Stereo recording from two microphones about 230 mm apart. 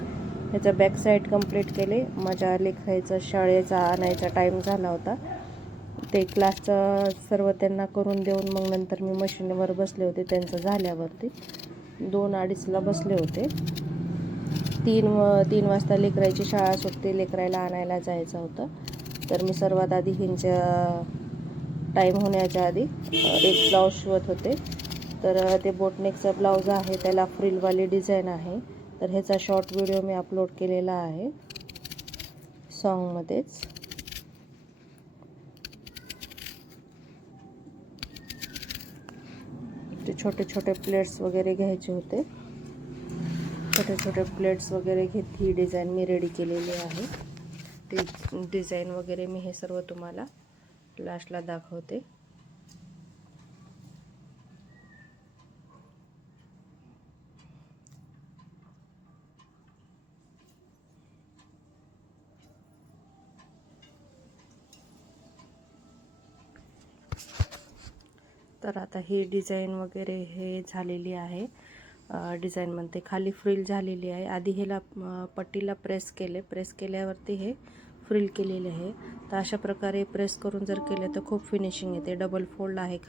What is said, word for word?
ह्याचा back side complete केले. माझ्या लेकराचा शाळेचा आणायचा टाईम झाला होता. ते क्लासचं सर्व त्यांना करून देऊन मग नंतर मी मशीनवर बसले होते. त्यांचं झाल्यावरती दोन अडीचला बसले होते. तीन तीन वाजता लेकराची शाळा सुटते, लेकरायला आणायला जायचं होतं. तर मी सर्वात आधी ह्यांच्या टाईम होण्याच्या आधी एक ब्लाऊज शिवत होते. तर ते बोटनेकचा ब्लाऊज आहे, त्याला फ्रिलवाली डिझाईन आहे. तर ह्याचा शॉर्ट व्हिडिओ मी अपलोड केलेला आहे सॉन्गमध्येच. ते छोटे छोटे प्लेट्स वगैरे घ्यायचे होते. छोटे छोटे प्लेट्स वगैरे घेत ही डिझाईन मी रेडी केलेली आहे. ते डिझाईन वगैरे मी हे सर्व तुम्हाला लास्टला दाखवते. तर आता ही डिझाईन वगैरे हे झालेली आहे. डिझाईन म्हणते खाली फ्रिल झालेली आहे. आधी ह्याला पट्टीला प्रेस केले, प्रेस केल्यावरती हे फ्रिल केलेले आहे. तर अशा प्रकारे प्रेस करून जर केले तर खूप फिनिशिंग येते. डबल फोल्ड आहे.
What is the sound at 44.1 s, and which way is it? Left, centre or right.
Speech, centre.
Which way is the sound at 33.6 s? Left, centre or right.
Left.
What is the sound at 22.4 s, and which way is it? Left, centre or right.
Speech, centre.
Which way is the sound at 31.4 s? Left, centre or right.
Left.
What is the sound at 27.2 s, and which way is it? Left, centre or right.
Speech, centre.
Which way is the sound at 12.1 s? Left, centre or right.
Centre.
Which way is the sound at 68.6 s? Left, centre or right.
Centre.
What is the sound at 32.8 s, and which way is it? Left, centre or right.
Speech, centre.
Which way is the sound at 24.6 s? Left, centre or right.
Left.